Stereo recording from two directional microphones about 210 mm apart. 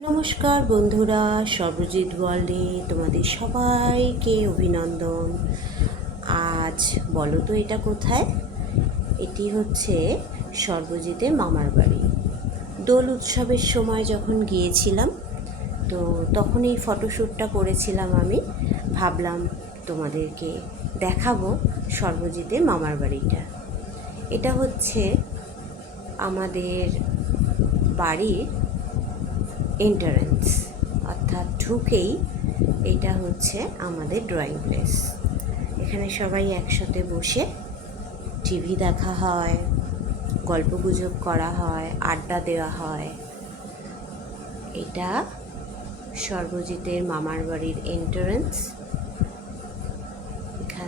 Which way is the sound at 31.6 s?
10° right (ahead or behind).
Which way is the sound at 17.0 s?
15° right (ahead or behind).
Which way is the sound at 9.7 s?
20° right (ahead or behind).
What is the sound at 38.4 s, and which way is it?
A woman's voice, 25° right (ahead or behind).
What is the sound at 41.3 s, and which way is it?
A woman's voice, 15° right (ahead or behind).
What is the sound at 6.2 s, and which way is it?
Speech, 25° right (ahead or behind).